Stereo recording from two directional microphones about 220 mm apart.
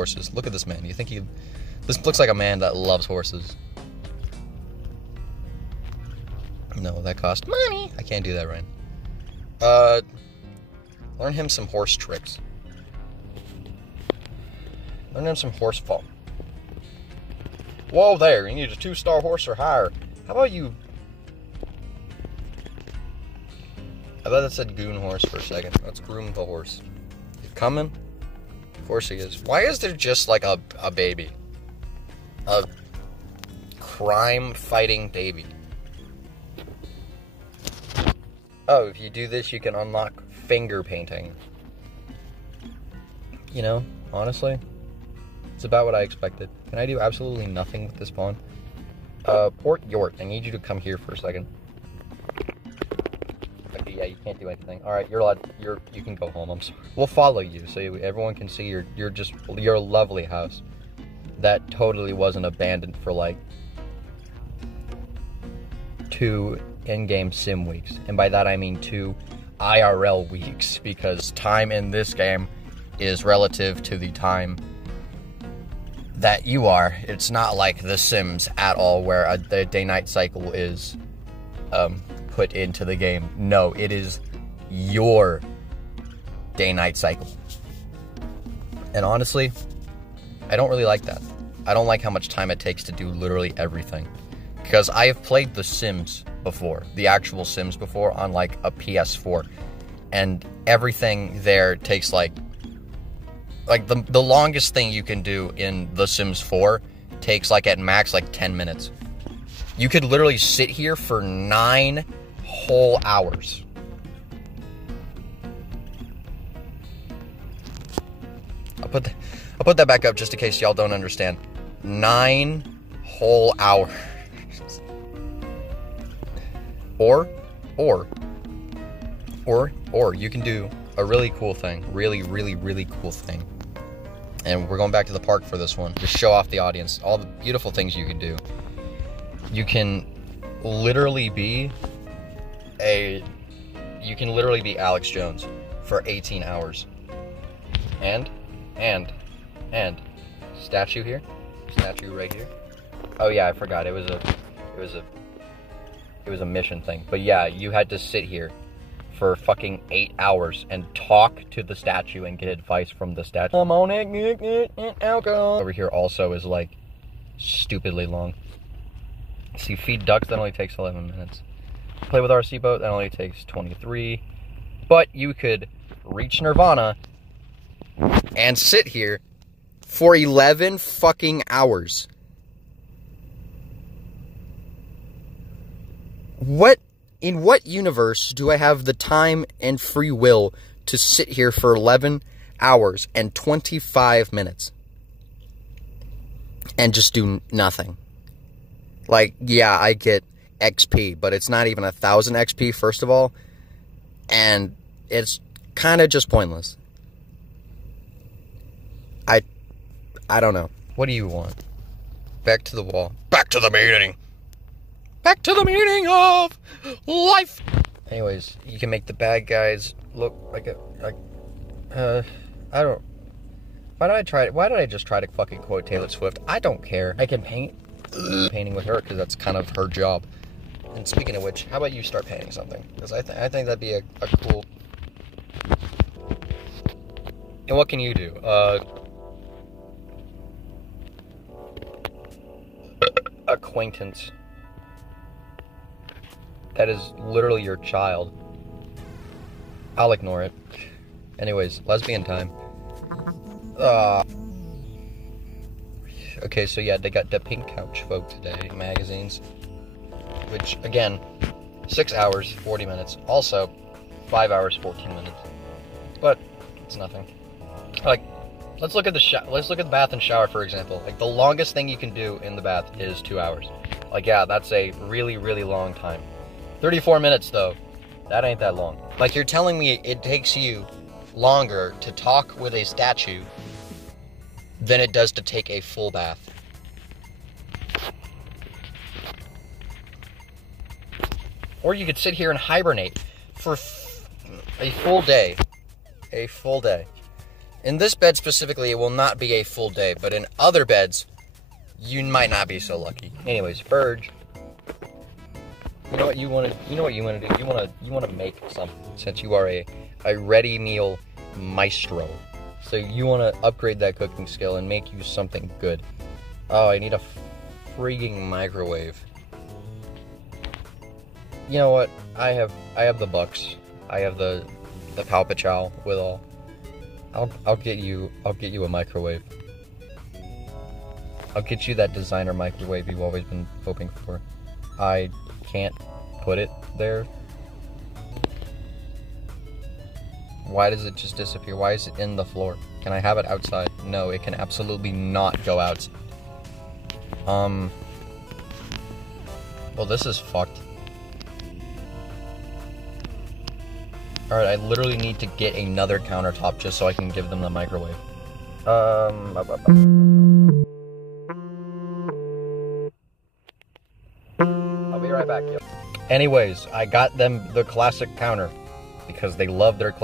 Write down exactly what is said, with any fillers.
horses. Look at this man. You think he... This looks like a man that loves horses. No, that cost money. I can't do that, Ryan. Uh, learn him some horse tricks. Learn him some horse fall. Whoa there, you need a two-star horse or higher. How about you... I thought that said goon horse for a second. Let's groom the horse. You coming? Of course he is. Why is there just like a, a baby? A crime-fighting baby. Oh, if you do this, you can unlock finger painting. You know, honestly, it's about what I expected. Can I do absolutely nothing with this pawn? Uh, Port York, I need you to come here for a second. Okay, yeah, you can't do anything. All right, you're allowed. You're you can go home. I'm sorry. We'll follow you so you, everyone can see your you're just your lovely house. That totally wasn't abandoned for like two in-game sim weeks, and by that I mean two I R L weeks, because time in this game is relative to the time that you are. It's not like The Sims at all, where a, the day-night cycle is um, put into the game. No, it is your day-night cycle. And honestly, I don't really like that. I don't like how much time it takes to do literally everything. Because I have played The Sims before, the actual Sims before, on like a P S four. And everything there takes like, like the, the longest thing you can do in The Sims four takes like at max like ten minutes. You could literally sit here for nine whole hours. I'll put, the, I'll put that back up just in case y'all don't understand. Nine whole hours. Or, or, or, or you can do a really cool thing. Really, really, really cool thing. And we're going back to the park for this one. Just show off the audience all the beautiful things you can do. You can literally be a... You can literally be Alex Jones for eighteen hours. And, and, and, statue here. Statue right here. Oh yeah, I forgot. It was a... It was a... It was a mission thing. But yeah, you had to sit here for fucking eight hours and talk to the statue and get advice from the statue. Come on, alcohol. Over here also is like stupidly long. See, feed ducks, that only takes eleven minutes. Play with R C boat, that only takes twenty-three. But you could reach Nirvana and sit here for eleven fucking hours. What, in what universe do I have the time and free will to sit here for eleven hours and twenty-five minutes and just do nothing? Like, yeah, I get X P, but it's not even a thousand X P, first of all. And it's kind of just pointless. I, I don't know. What do you want? Back to the wall. Back to the meaning. Back to the meaning of life. Anyways, you can make the bad guys look like a, like, uh, I don't, why did I try, why did I just try to fucking quote Taylor Swift? I don't care. I can paint, painting with her, because that's kind of her job. And speaking of which, how about you start painting something? Because I, th I think that'd be a, a cool, and what can you do? Uh, acquaintance. That is literally your child. I'll ignore it. Anyways, lesbian time. Uh, okay, so yeah, they got the Pink Couch folk today, magazines. Which, again, six hours, forty minutes. Also, five hours, fourteen minutes. But, it's nothing. Like, let's look at the sh let's look at the bath and shower, for example. Like, the longest thing you can do in the bath is two hours. Like, yeah, that's a really, really long time. thirty-four minutes, though. That ain't that long. Like, you're telling me it takes you longer to talk with a statue than it does to take a full bath. Or you could sit here and hibernate for f a full day. A full day. In this bed specifically, it will not be a full day, but in other beds, you might not be so lucky. Anyways, Burge. You know what you want to? You know what you want to do? You want to? You want to make something, since you are a a ready meal maestro. So you want to upgrade that cooking skill and make you something good. Oh, I need a freaking microwave. You know what? I have I have the bucks. I have the the Palpachow with all. I'll I'll get you I'll get you a microwave. I'll get you that designer microwave you've always been hoping for. I can't put it there. Why does it just disappear? Why is it in the floor? Can I have it outside? No, it can absolutely not go out. Um. Well, this is fucked. Alright, I literally need to get another countertop just so I can give them the microwave. Um. I'll be right back. Anyways, I got them the classic counter because they love their classic.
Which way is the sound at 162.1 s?
Centre (ahead or behind).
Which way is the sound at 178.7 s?
10° left (ahead or behind).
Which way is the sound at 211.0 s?
Centre (ahead or behind).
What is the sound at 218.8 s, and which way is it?
Speech, 5° right (ahead or behind).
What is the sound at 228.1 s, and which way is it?
Speech, 35° right (ahead or behind).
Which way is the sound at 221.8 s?
10° right (ahead or behind).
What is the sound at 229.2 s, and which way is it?
Speech, 10° right (ahead or behind).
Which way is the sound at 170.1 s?
Centre (ahead or behind).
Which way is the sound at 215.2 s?
Centre (ahead or behind).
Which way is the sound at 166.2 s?
5° right (ahead or behind).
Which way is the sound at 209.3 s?
15° left (ahead or behind).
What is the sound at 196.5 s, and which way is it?
Speech, 20° left (ahead or behind).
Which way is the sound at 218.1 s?
15° right (ahead or behind).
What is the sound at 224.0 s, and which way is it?
Speech, 10° right (ahead or behind).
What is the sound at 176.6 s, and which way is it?
Speech, 20° left (ahead or behind).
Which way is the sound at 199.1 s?
10° left (ahead or behind).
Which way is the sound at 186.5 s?
10° left (ahead or behind).